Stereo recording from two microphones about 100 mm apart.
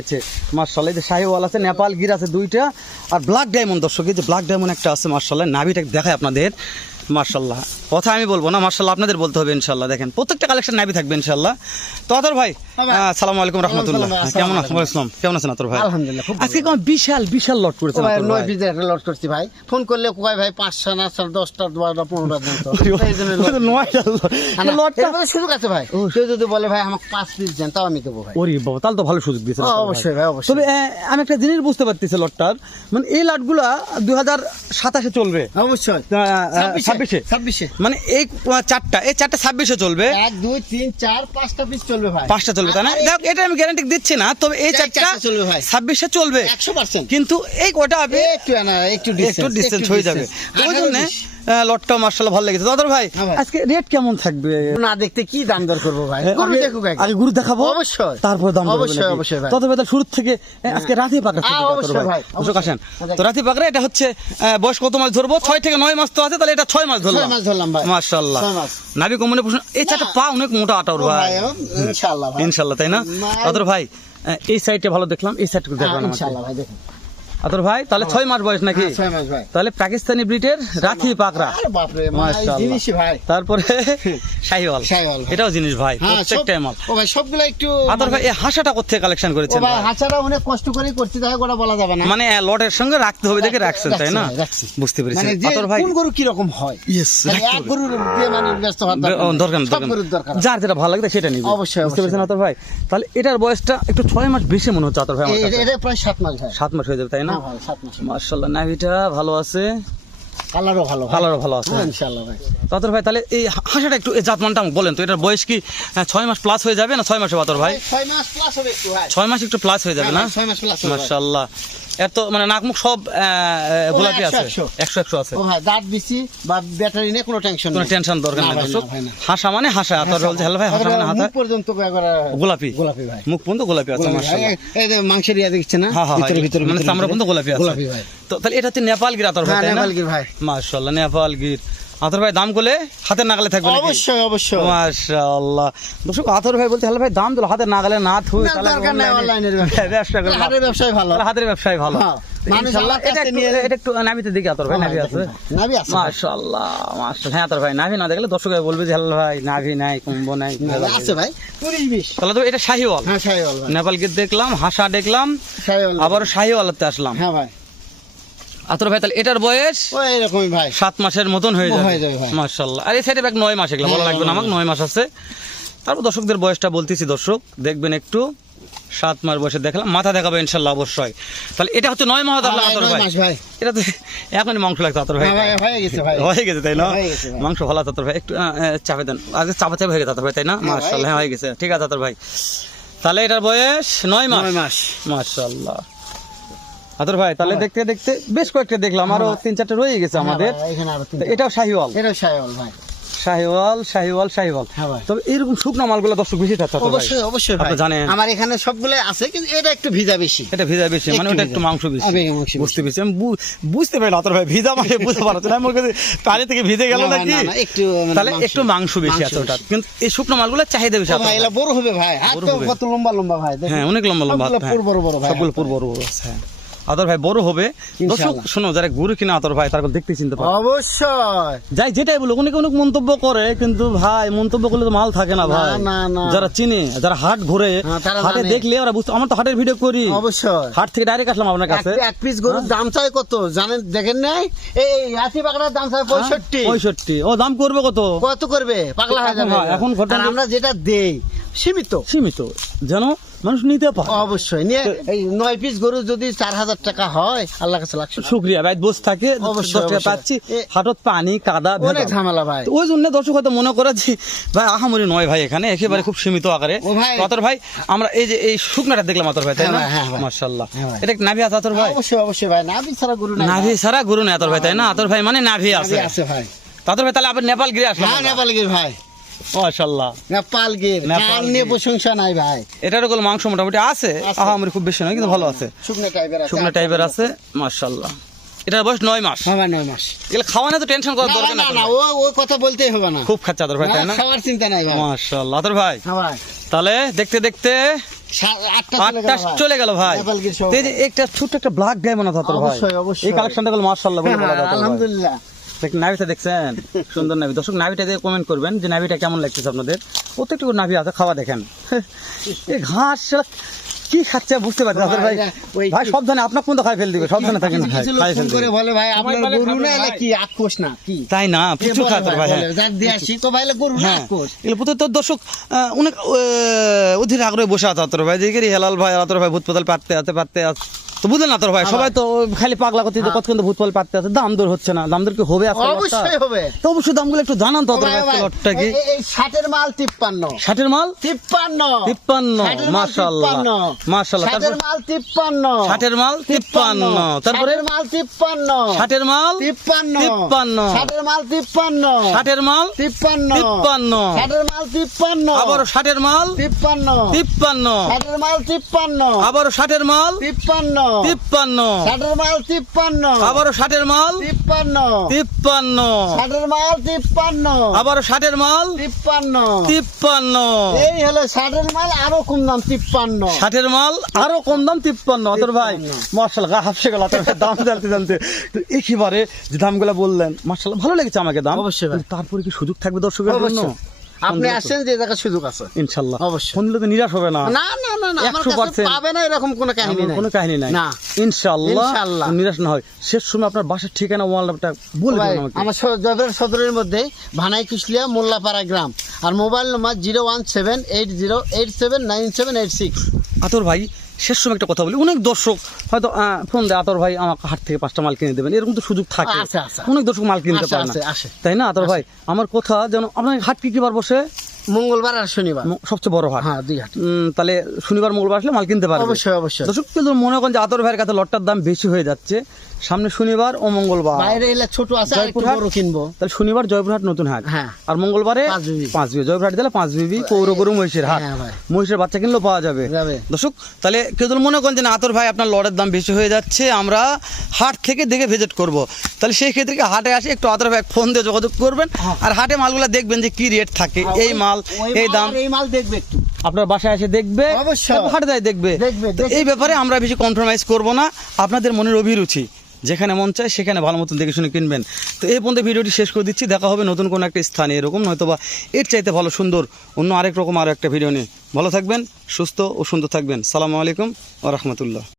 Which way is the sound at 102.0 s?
45° right (ahead or behind).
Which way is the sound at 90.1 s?
25° left (ahead or behind).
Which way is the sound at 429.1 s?
15° right (ahead or behind).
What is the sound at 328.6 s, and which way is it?
A man's voice, 25° right (ahead or behind).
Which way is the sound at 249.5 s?
80° right.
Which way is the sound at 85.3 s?
10° right (ahead or behind).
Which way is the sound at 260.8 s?
60° right (ahead or behind).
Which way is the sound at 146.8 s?
25° right (ahead or behind).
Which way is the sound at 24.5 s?
15° left (ahead or behind).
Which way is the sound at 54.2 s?
35° right (ahead or behind).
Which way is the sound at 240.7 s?
50° right (ahead or behind).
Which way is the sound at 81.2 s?
40° right (ahead or behind).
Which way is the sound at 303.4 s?
40° right (ahead or behind).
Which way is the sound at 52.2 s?
40° right (ahead or behind).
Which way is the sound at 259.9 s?
40° right (ahead or behind).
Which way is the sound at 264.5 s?
50° right (ahead or behind).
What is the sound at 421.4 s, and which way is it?
Speech, 10° right (ahead or behind).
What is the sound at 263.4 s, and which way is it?
Speech, 90° right.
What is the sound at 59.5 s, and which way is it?
A man's voice, 35° right (ahead or behind).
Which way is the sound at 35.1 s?
Centre (ahead or behind).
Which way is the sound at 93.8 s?
Centre (ahead or behind).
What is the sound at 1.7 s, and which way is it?
Speech, 45° right (ahead or behind).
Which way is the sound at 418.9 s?
15° right (ahead or behind).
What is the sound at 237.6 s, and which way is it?
A man's voice, 65° right (ahead or behind).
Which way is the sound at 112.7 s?
30° right (ahead or behind).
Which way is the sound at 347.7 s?
50° right (ahead or behind).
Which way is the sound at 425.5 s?
30° right (ahead or behind).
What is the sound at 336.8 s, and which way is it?
A man's voice, 35° right (ahead or behind).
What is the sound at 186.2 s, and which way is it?
Speech, 5° right (ahead or behind).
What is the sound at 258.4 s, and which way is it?
Speech, 70° right (ahead or behind).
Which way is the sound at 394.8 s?
15° right (ahead or behind).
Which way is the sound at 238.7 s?
90° right.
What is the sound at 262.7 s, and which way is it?
A man's voice, 50° right (ahead or behind).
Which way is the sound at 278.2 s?
90° left.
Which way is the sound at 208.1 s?
30° left (ahead or behind).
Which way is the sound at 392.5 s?
35° right (ahead or behind).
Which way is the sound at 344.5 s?
40° right (ahead or behind).